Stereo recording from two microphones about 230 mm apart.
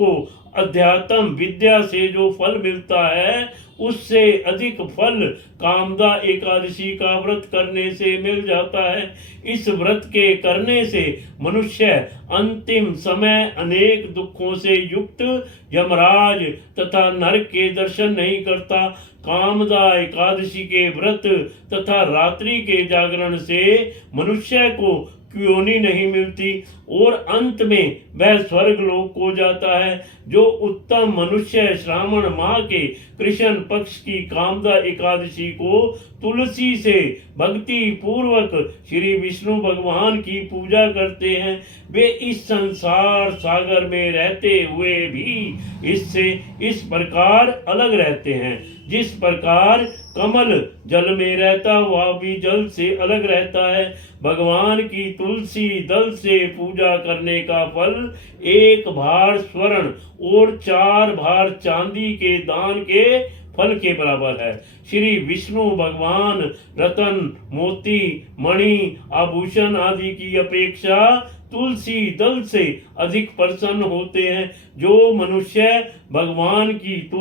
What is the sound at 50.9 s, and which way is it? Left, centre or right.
Mantra, left.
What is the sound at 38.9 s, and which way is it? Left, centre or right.
Mantra, left.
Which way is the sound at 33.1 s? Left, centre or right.
Left.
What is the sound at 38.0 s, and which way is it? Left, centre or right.
A man's voice, left.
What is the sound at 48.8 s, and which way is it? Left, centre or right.
Mantra, left.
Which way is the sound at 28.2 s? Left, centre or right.
Left.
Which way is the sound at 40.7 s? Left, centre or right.
Left.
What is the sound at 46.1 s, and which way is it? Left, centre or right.
Mantra, left.